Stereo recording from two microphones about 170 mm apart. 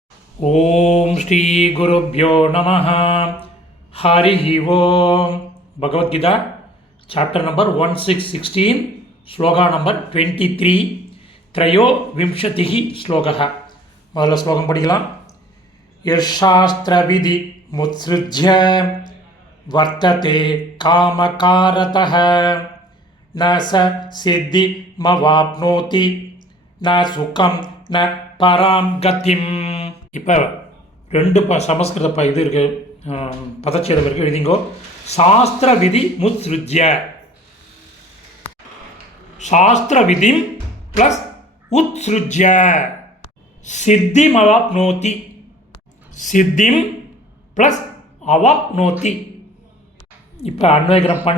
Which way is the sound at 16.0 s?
25° left (ahead or behind).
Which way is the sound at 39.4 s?
45° left (ahead or behind).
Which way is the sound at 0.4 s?
45° left (ahead or behind).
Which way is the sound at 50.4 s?
40° left (ahead or behind).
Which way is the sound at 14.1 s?
25° left (ahead or behind).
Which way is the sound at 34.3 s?
35° left (ahead or behind).